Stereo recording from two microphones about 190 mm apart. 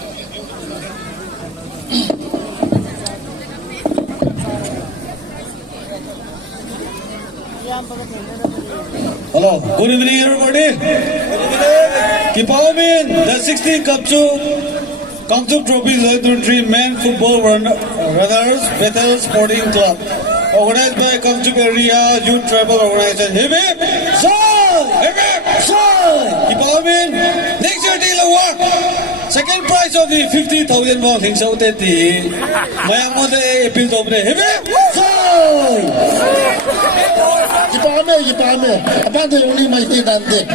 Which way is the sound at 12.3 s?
45° right (ahead or behind).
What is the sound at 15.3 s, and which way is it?
A man's voice, 45° right (ahead or behind).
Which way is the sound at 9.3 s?
50° right (ahead or behind).